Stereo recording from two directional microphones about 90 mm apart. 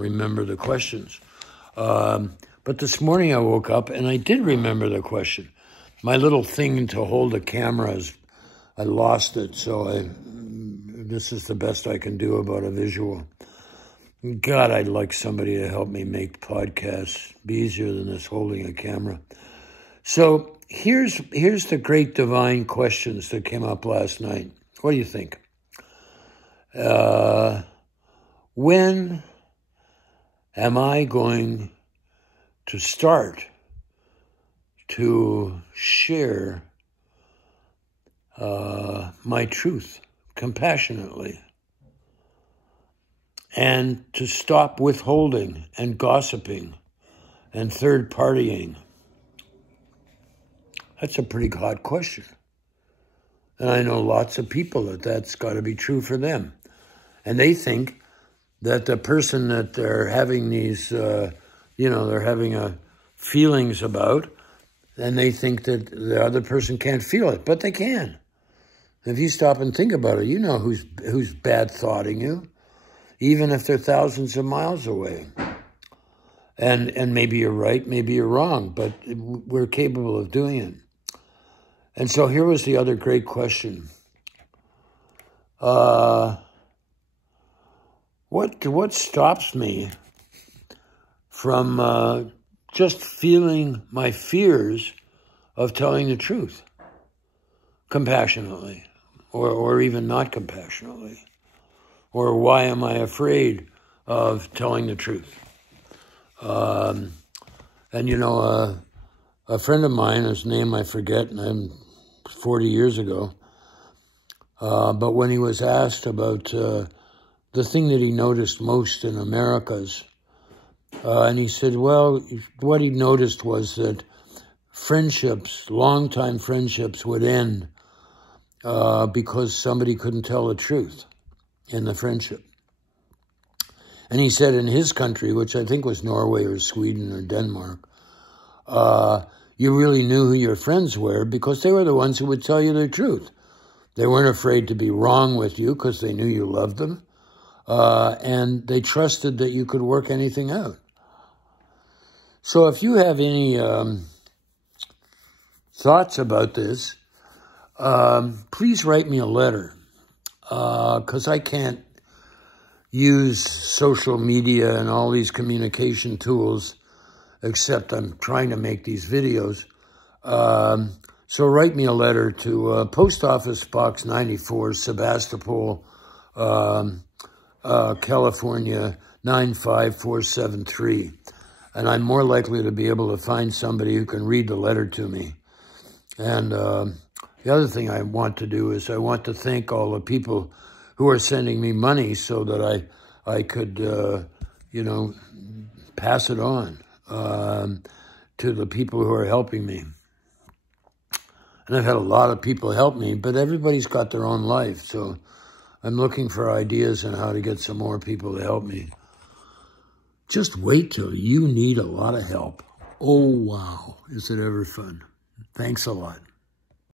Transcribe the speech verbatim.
remember the questions. Um, but this morning I woke up and I did remember the question. My little thing to hold the camera, is, I lost it, so I, this is the best I can do about a visual. God, I'd like somebody to help me make podcasts be easier than this holding a camera. So here's, here's the great divine questions that came up last night. What do you think? Uh, when am I going to start to share uh, my truth compassionately and to stop withholding and gossiping and third-partying? That's a pretty hot question. And I know lots of people that that's got to be true for them. And they think that the person that they're having these, uh, you know, they're having a feelings about, and they think that the other person can't feel it, but they can. If you stop and think about it, you know who's who's bad-thoughting you, even if they're thousands of miles away. And and maybe you're right, maybe you're wrong, but we're capable of doing it. And so here was the other great question. Uh, what what stops me from uh, just feeling my fears of telling the truth compassionately, or, or even not compassionately? Or why am I afraid of telling the truth? Um, and, you know, uh, a friend of mine, whose name I forget, and I'm forty years ago, uh, but when he was asked about uh, the thing that he noticed most in Americas, uh, and he said, well, what he noticed was that friendships, long-time friendships, would end uh, because somebody couldn't tell the truth in the friendship. And he said in his country, which I think was Norway or Sweden or Denmark, uh, you really knew who your friends were because they were the ones who would tell you the truth. They weren't afraid to be wrong with you because they knew you loved them. Uh, and they trusted that you could work anything out. So if you have any um, thoughts about this, um, please write me a letter, because uh, I can't use social media and all these communication tools, except I'm trying to make these videos. Um, so write me a letter to uh, Post Office Box ninety-four, Sebastopol, um, uh, California, nine five four seven three. And I'm more likely to be able to find somebody who can read the letter to me. And uh, the other thing I want to do is I want to thank all the people who are sending me money so that I, I could, uh, you know, pass it on um, to the people who are helping me. And I've had a lot of people help me, but everybody's got their own life. So I'm looking for ideas on how to get some more people to help me. Just wait till you need a lot of help. Oh, wow. Is it ever fun? Thanks a lot.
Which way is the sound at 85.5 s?
35° right (ahead or behind).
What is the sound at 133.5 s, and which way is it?
Speech, 55° right (ahead or behind).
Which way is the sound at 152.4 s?
45° right (ahead or behind).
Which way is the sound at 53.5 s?
30° right (ahead or behind).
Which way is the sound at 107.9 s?
15° right (ahead or behind).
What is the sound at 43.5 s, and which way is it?
Speech, 25° right (ahead or behind).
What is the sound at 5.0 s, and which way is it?
Speech, 15° right (ahead or behind).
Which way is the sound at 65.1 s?
40° right (ahead or behind).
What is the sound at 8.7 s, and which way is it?
Speech, 45° right (ahead or behind).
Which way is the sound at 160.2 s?
70° right (ahead or behind).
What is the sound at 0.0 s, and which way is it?
Speech, 10° right (ahead or behind).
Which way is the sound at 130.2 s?
60° right (ahead or behind).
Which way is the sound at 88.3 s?
35° right (ahead or behind).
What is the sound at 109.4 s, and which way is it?
Speech, 65° right (ahead or behind).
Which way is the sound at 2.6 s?
25° right (ahead or behind).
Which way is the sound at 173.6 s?
45° right (ahead or behind).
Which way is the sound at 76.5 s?
40° right (ahead or behind).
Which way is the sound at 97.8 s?
25° right (ahead or behind).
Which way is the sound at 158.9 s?
75° right (ahead or behind).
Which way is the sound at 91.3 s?
30° right (ahead or behind).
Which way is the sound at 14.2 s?
30° right (ahead or behind).